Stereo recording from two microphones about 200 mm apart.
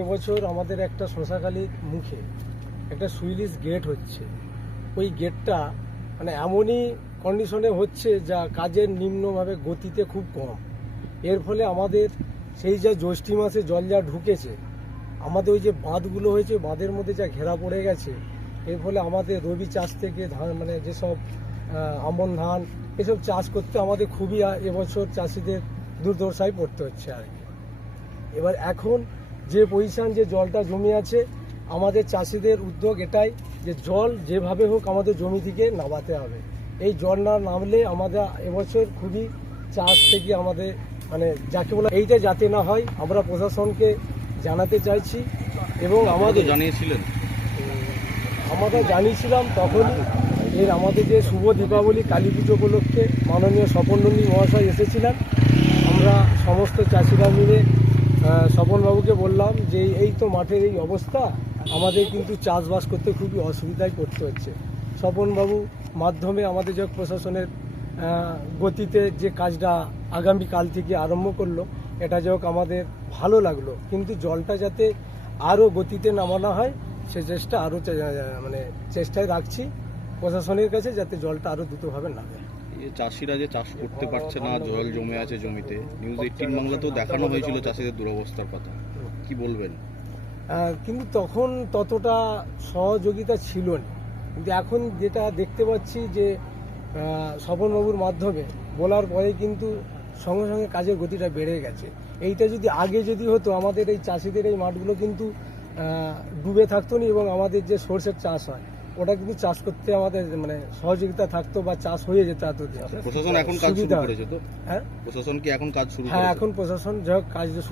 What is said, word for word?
এবছর আমাদের একটা শশাখালীর মুখে একটা সুইলিশ গেট হচ্ছে। ওই গেটটা মানে এমনই কন্ডিশনে হচ্ছে যা কাজের নিম্নভাবে গতিতে খুব কম। এর ফলে আমাদের সেই যা জ্যৈষ্ঠী মাসে জল যা ঢুকেছে, আমাদের ওই যে বাঁধগুলো হয়েছে, বাঁধের মধ্যে যা ঘেরা পড়ে গেছে, এর ফলে আমাদের রবি চাষ থেকে ধান মানে যেসব আমন ধান এসব চাষ করতে আমাদের খুবই এবছর চাষিদের দুর্দশায় পড়তে হচ্ছে আর কি। এবার এখন যে পজিশন যে জলটা জমে আছে, আমাদের চাষিদের উদ্যোগ এটাই যে জল যেভাবে হোক আমাদের জমি থেকে নামাতে হবে। এই জল না নামলে আমাদের এবছর খুবই চাষ থেকে আমাদের মানে যাকে বলা এইটা যাতে না হয় আমরা প্রশাসনকে জানাতে চাইছি। এবং আমাদের জানিয়েছিলেন আমরা জানিয়েছিলাম তখনই। এর আমাদের যে শুভ দীপাবলি কালী পুজো উপলক্ষে মাননীয় স্বপননন্দী মহাশয় এসেছিলেন। আমরা সমস্ত চাষিরা মিলে স্বপনবাবুকে বললাম যে এই তো মাঠের এই অবস্থা, আমাদের কিন্তু চাষবাস করতে খুবই অসুবিধায় পড়তে হচ্ছে। স্বপনবাবু মাধ্যমে আমাদের যে প্রশাসনের গতিতে যে কাজটা আগামীকাল থেকে আরম্ভ করলো, এটা যোগ আমাদের ভালো লাগলো। কিন্তু জলটা যাতে আরও গতিতে নামানো হয় সে চেষ্টা আরও মানে চেষ্টায় রাখছি প্রশাসনের কাছে, যাতে জলটা আরও দ্রুতভাবে নামে। চাষিরা যে চাষ করতে পারছে না, জল জমে আছে জমিতে, নিউজ এইটিন বাংলাতেও দেখানো হয়েছিল চাষিদের দুরবস্থার কথা, কি বলবেন? কিন্তু তখন ততটা সহযোগিতা ছিল না। কিন্তু এখন যেটা দেখতে পাচ্ছি যে স্বপনবাবুর মাধ্যমে বলার পরে কিন্তু সঙ্গে সঙ্গে কাজের গতিটা বেড়ে গেছে। এইটা যদি আগে যদি হতো, আমাদের এই চাষিদের এই মাঠগুলো কিন্তু ডুবে থাকতো না এবং আমাদের যে সরষের চাষ হয় ওটা কিন্তু চাষ করতে আমাদের মানে সহযোগিতা থাকতো বা চাষ হয়ে যেত এতদিন। প্রশাসন এখন কাজ শুরু করেছে তো? হ্যাঁ, প্রশাসন কি এখন কাজ শুরু? হ্যাঁ, এখন প্রশাসন যাই হোক কাজ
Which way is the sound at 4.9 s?
10° left (ahead or behind).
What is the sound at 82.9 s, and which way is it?
Speech, 55° left (ahead or behind).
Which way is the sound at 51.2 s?
10° left (ahead or behind).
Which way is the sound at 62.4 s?
10° left (ahead or behind).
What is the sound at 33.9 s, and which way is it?
Speech, 10° left (ahead or behind).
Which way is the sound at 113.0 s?
60° left (ahead or behind).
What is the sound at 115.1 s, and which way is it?
Speech, 55° left (ahead or behind).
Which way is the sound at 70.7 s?
15° left (ahead or behind).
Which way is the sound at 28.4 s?
15° left (ahead or behind).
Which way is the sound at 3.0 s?
10° left (ahead or behind).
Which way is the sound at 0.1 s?
10° left (ahead or behind).